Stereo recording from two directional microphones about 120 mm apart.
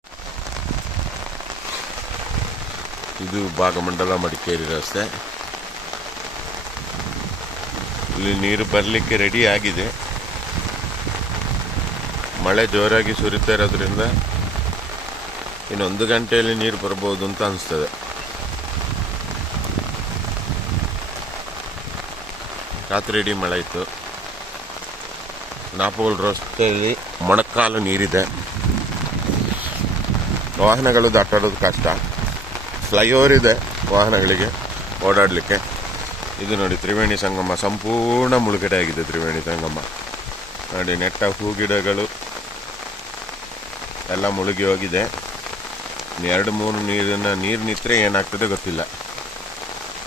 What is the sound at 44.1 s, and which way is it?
Speech, 20° left (ahead or behind).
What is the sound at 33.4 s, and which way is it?
Speech, 25° right (ahead or behind).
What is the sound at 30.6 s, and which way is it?
Speech, 20° right (ahead or behind).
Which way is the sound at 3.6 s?
5° left (ahead or behind).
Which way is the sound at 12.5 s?
Centre (ahead or behind).